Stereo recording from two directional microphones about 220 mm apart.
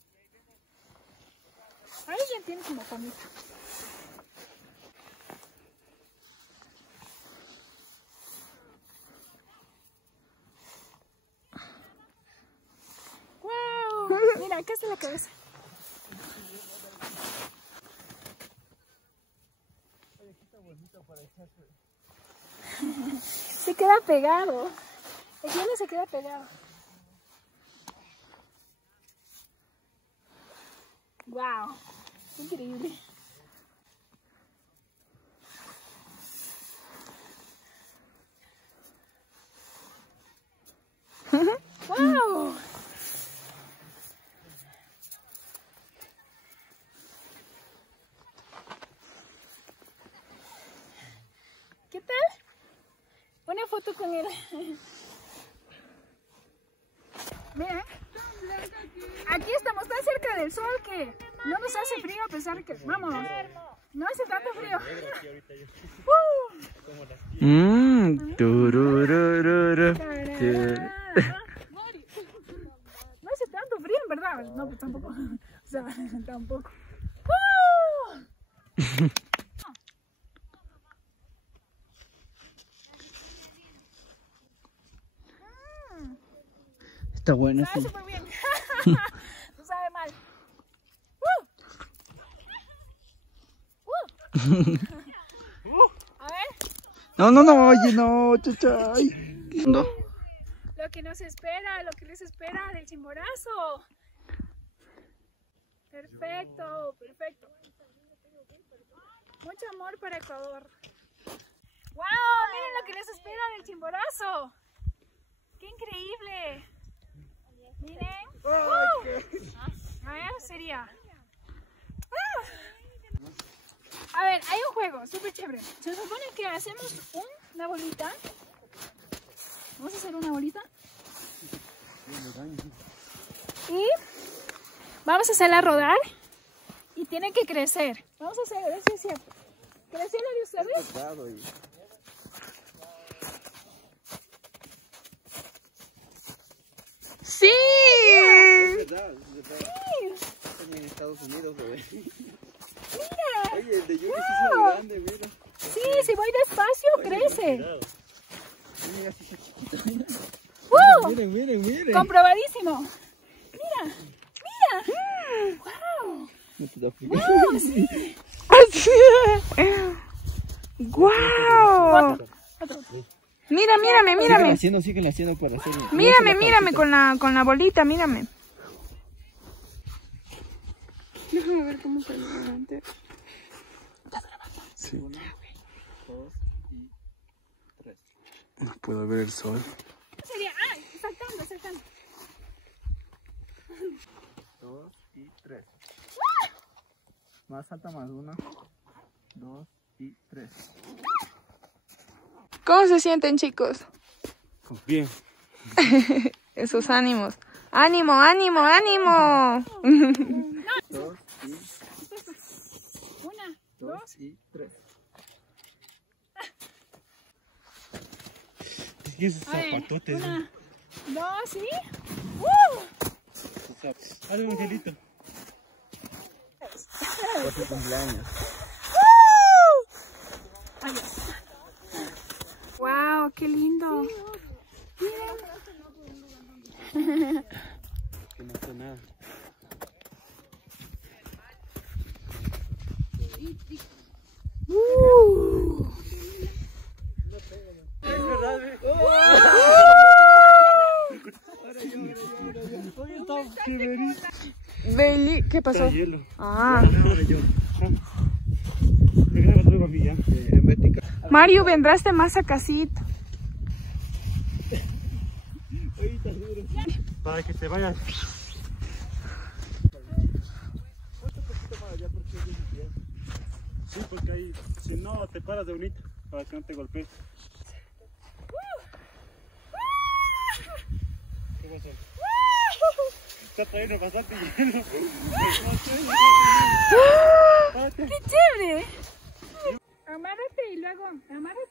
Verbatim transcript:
Fajnie, piękny pomnik. Wow, mira, acá está la cabeza. Se queda pegado. El hielo se queda pegado. Wow, increíble. Wow. ¿Qué tal? Una foto con él. Vean, aquí estamos tan cerca del sol que no nos hace frío a pesar de que, vamos, no hace tanto frío. Mmm, tururururu. No hace tanto frío, en verdad. No, pues tampoco. O sea, tampoco. Está bueno. Sabe súper bien. No sabe mal. Uh. Uh. A ver. No, no, no, oye, no, chachay. No. Lo que nos espera, lo que les espera del Chimborazo. Perfecto, perfecto. Mucho amor para Ecuador. ¡Wow! Miren lo que les espera del Chimborazo. ¡Qué increíble! Miren. Uh. A ver, sería. Uh. A ver, hay un juego súper chévere. Se supone que hacemos un, una bolita. Vamos a hacer una bolita. Y vamos a hacerla rodar. Y tiene que crecer. Vamos a hacer, eso es cierto. ¿Creció la de ustedes? ¡Sí! Es verdad, es verdad. Sí. Están en Estados Unidos, bebé. Mira. Oye, el de Yuki wow. Sí es muy grande, mira. Sí, si voy despacio, oye, crece. Mira, si está chiquito. ¡Wow! Miren, miren, miren. Comprobadísimo. Mira, mira. ¡Wow! ¡Wow! Sí. Así es. ¡Wow! Otro, otro. Mira, mírame, mírame. Siguen haciendo, siguen haciendo para hacer. Mírame, mírame con la, con la bolita, mírame. Déjame ver cómo se levanta. ¿Estás grabando? Sí. Uno, dos y tres. No puedo ver el sol. Sería, ah, saltando, saltando. Dos y tres. ¡Ah! Más, salta más. Uno, dos y tres. ¿Cómo se sienten, chicos? Bien. Esos ánimos. ¡Ánimo, ánimo, ánimo! Dos y... Una, dos y tres. Es que esos zapatotes. Una, dos y... ¡Uh! Haz un angelito. Por tu cumpleaños. ¡Uh! Ay, ¡wow! ¡Qué lindo! Miren. Que no está nada. Uh. Es verdad, ¿eh? Ahora yo, ahora yo, ahora yo. Oye, está chéverísimo. Beli, ¿qué pasó? Está hielo. Ah. Ahora yo. Me grabas luego a mí ya, en vertical. Mario, vendrás más a casita. Para que te vayas. Un poquito más allá porque es bien. Sí, porque ahí, si no, te paras de unita para que no te golpees. ¿Qué pasó? Está trayendo bastante hielo. ¡Qué chévere! Amárrate y luego, amárrate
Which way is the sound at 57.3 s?
Centre (ahead or behind).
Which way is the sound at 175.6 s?
5° left (ahead or behind).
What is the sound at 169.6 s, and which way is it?
Speech, 10° left (ahead or behind).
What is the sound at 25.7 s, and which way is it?
Speech, 15° left (ahead or behind).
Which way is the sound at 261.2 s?
5° left (ahead or behind).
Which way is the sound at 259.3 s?
45° left (ahead or behind).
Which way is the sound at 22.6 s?
Centre (ahead or behind).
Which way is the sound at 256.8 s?
45° left (ahead or behind).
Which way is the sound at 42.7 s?
10° left (ahead or behind).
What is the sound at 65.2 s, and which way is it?
Speech, 30° left (ahead or behind).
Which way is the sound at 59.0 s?
Centre (ahead or behind).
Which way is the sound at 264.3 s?
35° left (ahead or behind).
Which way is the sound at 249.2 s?
45° left (ahead or behind).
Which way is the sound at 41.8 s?
5° right (ahead or behind).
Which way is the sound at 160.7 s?
10° right (ahead or behind).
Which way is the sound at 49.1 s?
10° left (ahead or behind).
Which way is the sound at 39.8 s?
15° left (ahead or behind).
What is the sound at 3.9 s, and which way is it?
Boat, 15° left (ahead or behind).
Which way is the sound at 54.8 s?
15° right (ahead or behind).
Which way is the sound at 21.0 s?
20° left (ahead or behind).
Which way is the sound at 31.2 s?
10° left (ahead or behind).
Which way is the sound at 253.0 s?
25° left (ahead or behind).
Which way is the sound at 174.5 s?
35° right (ahead or behind).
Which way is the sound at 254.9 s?
15° left (ahead or behind).